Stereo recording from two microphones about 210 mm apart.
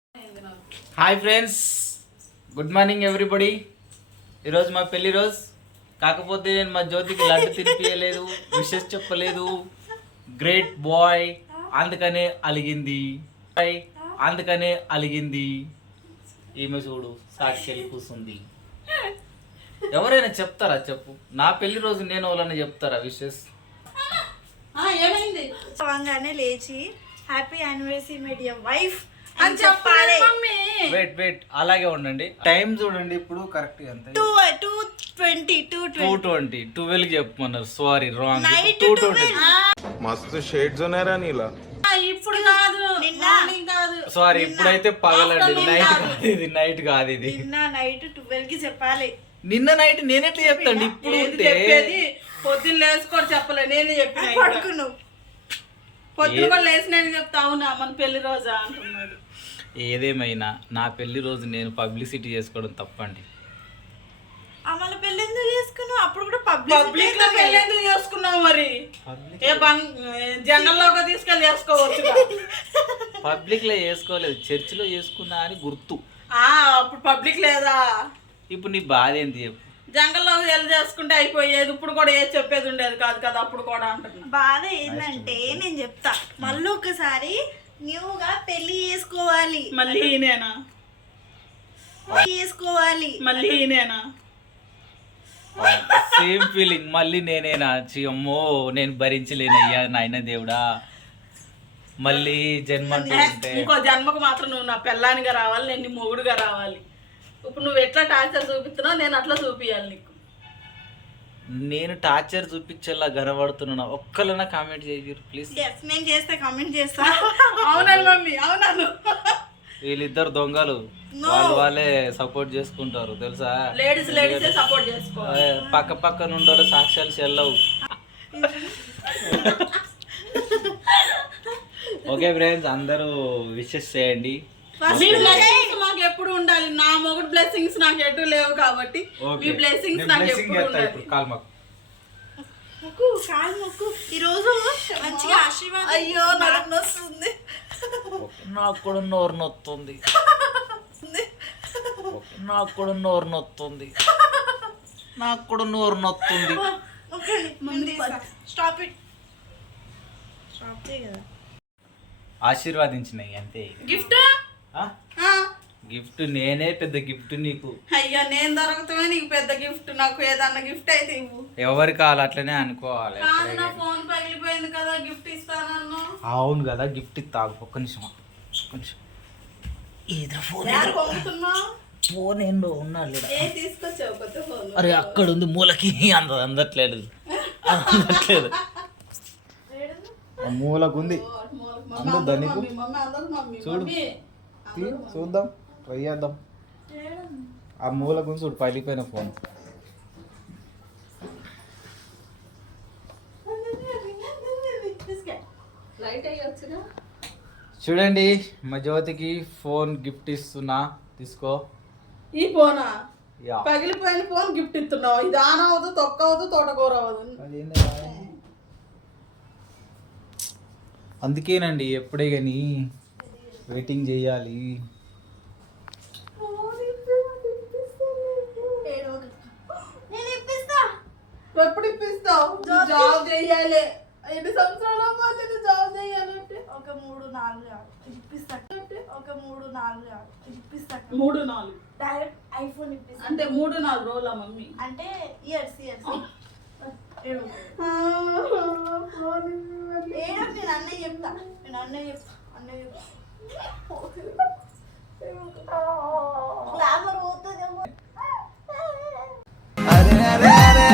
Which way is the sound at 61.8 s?
5° right (ahead or behind).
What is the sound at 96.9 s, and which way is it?
A man's voice, 5° right (ahead or behind).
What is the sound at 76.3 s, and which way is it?
A man's voice, 10° right (ahead or behind).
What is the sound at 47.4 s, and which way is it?
A man's voice, 20° right (ahead or behind).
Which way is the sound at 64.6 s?
15° right (ahead or behind).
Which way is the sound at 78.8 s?
25° left (ahead or behind).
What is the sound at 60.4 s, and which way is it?
Speech, 5° right (ahead or behind).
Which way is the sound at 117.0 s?
10° right (ahead or behind).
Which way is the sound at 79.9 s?
10° right (ahead or behind).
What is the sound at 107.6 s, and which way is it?
Speech, 10° right (ahead or behind).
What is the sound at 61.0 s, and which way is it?
Speech, 25° left (ahead or behind).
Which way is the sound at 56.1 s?
5° right (ahead or behind).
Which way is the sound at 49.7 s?
25° left (ahead or behind).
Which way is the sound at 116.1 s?
20° right (ahead or behind).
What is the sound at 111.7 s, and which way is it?
A man's voice, 5° right (ahead or behind).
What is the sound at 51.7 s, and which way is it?
A man's voice, 10° right (ahead or behind).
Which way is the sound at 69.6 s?
5° right (ahead or behind).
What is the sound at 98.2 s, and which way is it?
Speech, 25° left (ahead or behind).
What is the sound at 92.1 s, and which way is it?
A man's voice, 10° right (ahead or behind).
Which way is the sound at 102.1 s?
5° right (ahead or behind).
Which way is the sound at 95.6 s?
5° right (ahead or behind).